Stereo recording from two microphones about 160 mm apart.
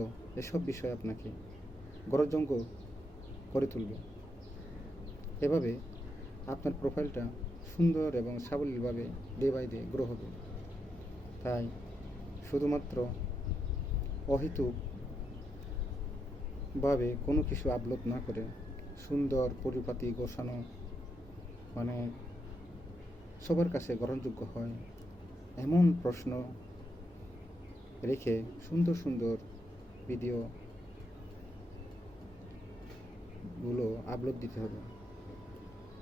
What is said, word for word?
এসব বিষয় আপনাকে গ্রহণযোগ্য করে তুলবে। এভাবে আপনার প্রোফাইলটা সুন্দর এবং সাবলীলভাবে ডে বাই ডে গ্রো হবে। তাই শুধুমাত্র অহেতুকভাবে কোনো কিছু আপলোড না করে সুন্দর পরিপাটি গোছানো, মানে সবার কাছে গ্রহণযোগ্য হয় এমন প্রশ্ন রেখে সুন্দর সুন্দর ভিডিওগুলো আপলোড দিতে হবে।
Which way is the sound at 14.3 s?
15° left (ahead or behind).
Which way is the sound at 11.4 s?
15° left (ahead or behind).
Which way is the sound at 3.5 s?
15° left (ahead or behind).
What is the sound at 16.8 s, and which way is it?
A man's voice, 15° left (ahead or behind).